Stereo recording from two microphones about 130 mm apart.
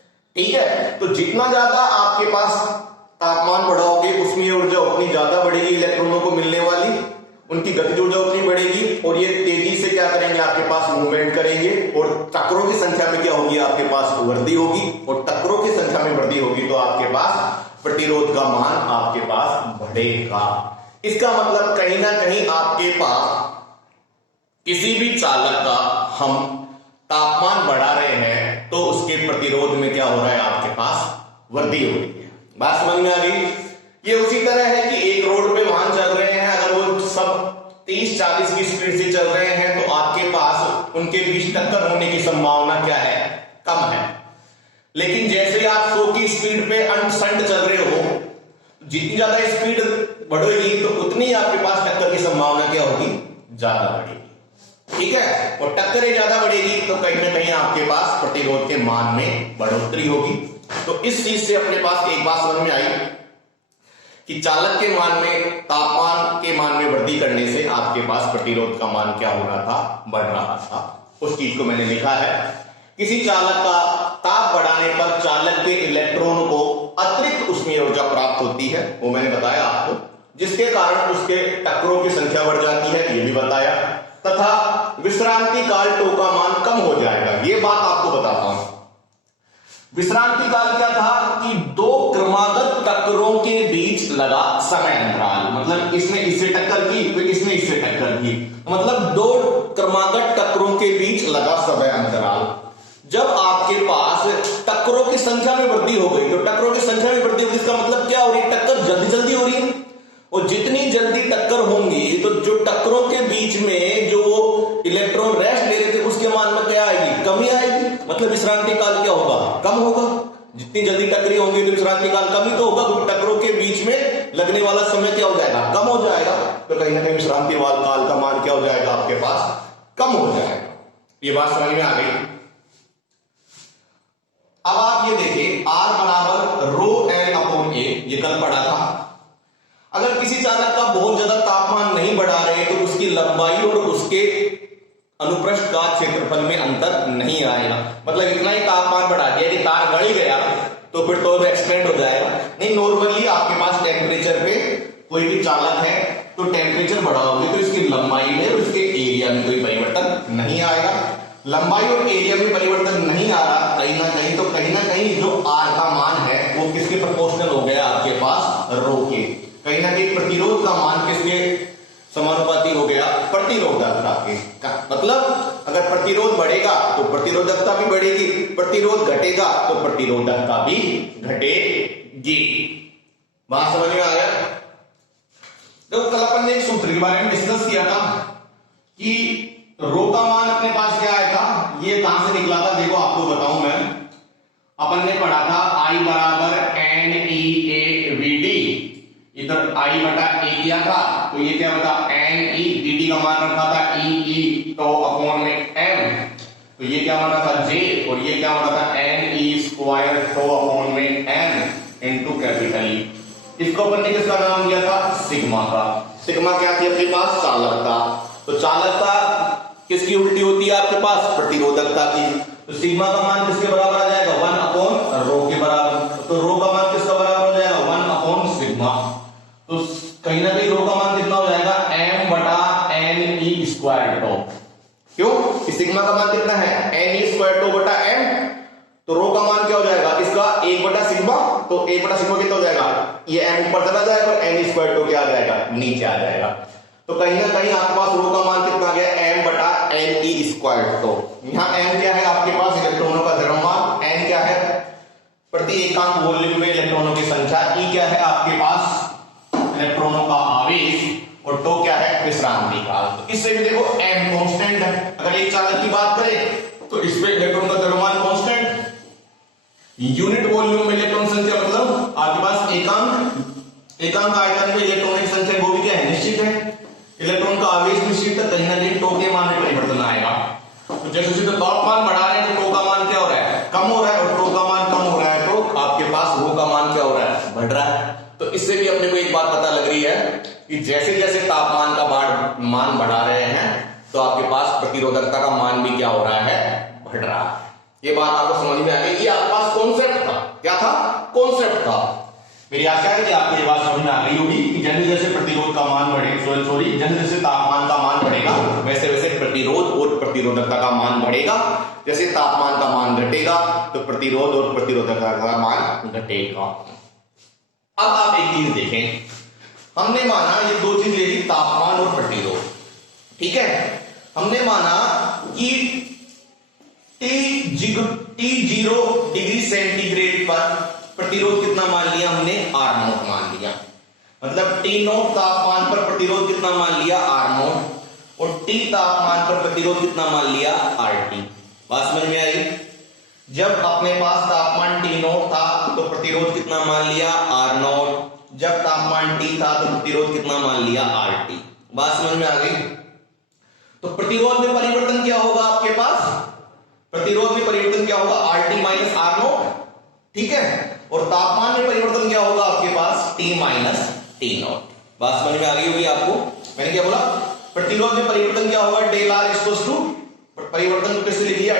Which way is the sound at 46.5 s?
45° left (ahead or behind).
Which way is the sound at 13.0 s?
20° left (ahead or behind).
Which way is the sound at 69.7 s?
45° left (ahead or behind).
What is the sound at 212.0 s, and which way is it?
A man's voice, 45° left (ahead or behind).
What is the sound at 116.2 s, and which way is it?
A man's voice, 45° left (ahead or behind).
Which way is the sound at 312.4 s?
50° left (ahead or behind).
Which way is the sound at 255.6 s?
50° left (ahead or behind).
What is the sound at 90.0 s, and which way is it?
Speech, 45° left (ahead or behind).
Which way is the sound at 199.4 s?
45° left (ahead or behind).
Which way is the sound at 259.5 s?
40° left (ahead or behind).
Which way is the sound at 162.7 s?
45° left (ahead or behind).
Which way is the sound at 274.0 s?
40° left (ahead or behind).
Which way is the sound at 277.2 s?
40° left (ahead or behind).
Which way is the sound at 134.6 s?
45° left (ahead or behind).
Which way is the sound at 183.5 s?
45° left (ahead or behind).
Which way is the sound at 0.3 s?
30° left (ahead or behind).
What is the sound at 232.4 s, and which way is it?
Mantra, 45° left (ahead or behind).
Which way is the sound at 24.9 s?
45° left (ahead or behind).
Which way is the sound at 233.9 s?
45° left (ahead or behind).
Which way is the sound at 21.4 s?
45° left (ahead or behind).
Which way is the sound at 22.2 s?
25° left (ahead or behind).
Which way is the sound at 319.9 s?
50° left (ahead or behind).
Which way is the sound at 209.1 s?
45° left (ahead or behind).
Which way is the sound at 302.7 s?
45° left (ahead or behind).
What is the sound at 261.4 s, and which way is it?
A man's voice, 40° left (ahead or behind).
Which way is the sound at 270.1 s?
40° left (ahead or behind).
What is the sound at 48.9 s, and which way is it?
A man's voice, 50° left (ahead or behind).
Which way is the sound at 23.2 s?
30° left (ahead or behind).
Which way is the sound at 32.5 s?
50° left (ahead or behind).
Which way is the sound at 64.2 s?
50° left (ahead or behind).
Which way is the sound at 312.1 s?
60° left (ahead or behind).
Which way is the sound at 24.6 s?
50° left (ahead or behind).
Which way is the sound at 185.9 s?
45° left (ahead or behind).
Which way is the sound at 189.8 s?
45° left (ahead or behind).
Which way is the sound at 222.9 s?
45° left (ahead or behind).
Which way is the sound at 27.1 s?
45° left (ahead or behind).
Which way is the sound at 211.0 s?
45° left (ahead or behind).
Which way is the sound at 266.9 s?
45° left (ahead or behind).